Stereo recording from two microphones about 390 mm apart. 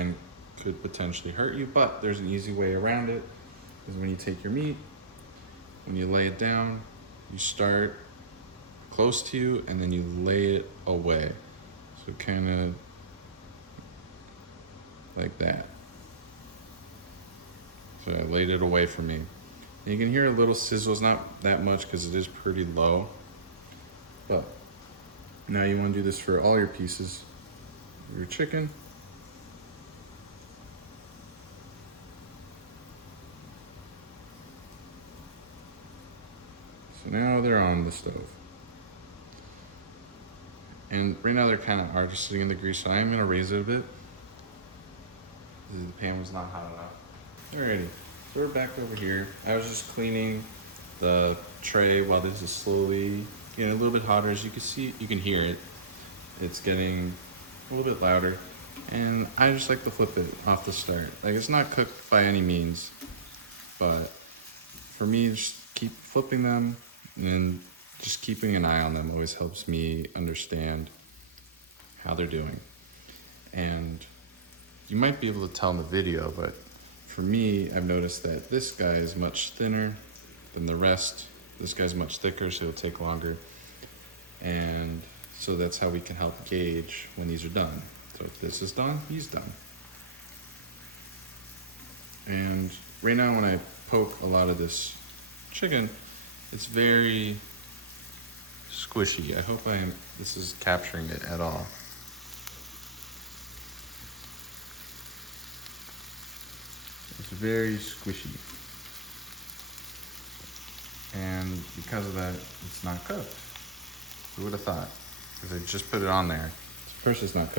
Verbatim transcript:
and could potentially hurt you, but there's an easy way around it. Is when you take your meat, when you lay it down, you start close to you and then you lay it away. So kind of like that. So I laid it away from me. And you can hear a little sizzle, it's not that much because it is pretty low. But now you want to do this for all your pieces of your chicken. So now they're on the stove. And right now they're kind of are just sitting in the grease, so I'm gonna raise it a bit. The pan was not hot enough. Alrighty, so we're back over here. I was just cleaning the tray while this is slowly getting a little bit hotter. As you can see, you can hear it. It's getting a little bit louder. And I just like to flip it off the start. Like, it's not cooked by any means, but for me, just keep flipping them and then just keeping an eye on them always helps me understand how they're doing. And you might be able to tell in the video, but for me, I've noticed that this guy is much thinner than the rest. This guy's much thicker, so it'll take longer. And so that's how we can help gauge when these are done. So if this is done, he's done. And right now when I poke a lot of this chicken, it's very squishy. I hope I am, this is capturing it at all. It's very squishy. And because of that, it's not cooked. Who would have thought? Because I just put it on there. Of course it's not cooked.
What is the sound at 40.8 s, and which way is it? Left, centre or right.
Speech, centre.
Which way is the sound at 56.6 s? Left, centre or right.
Right.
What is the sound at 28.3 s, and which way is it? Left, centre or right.
Speech, right.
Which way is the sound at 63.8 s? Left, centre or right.
Centre.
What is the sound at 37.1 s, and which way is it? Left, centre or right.
Speech, right.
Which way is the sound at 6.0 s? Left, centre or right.
Centre.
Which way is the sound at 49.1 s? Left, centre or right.
Right.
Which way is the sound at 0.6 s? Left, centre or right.
Centre.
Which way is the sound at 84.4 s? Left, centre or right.
Right.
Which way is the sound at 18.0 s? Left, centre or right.
Centre.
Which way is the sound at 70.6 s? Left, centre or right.
Centre.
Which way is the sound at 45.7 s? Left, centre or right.
Centre.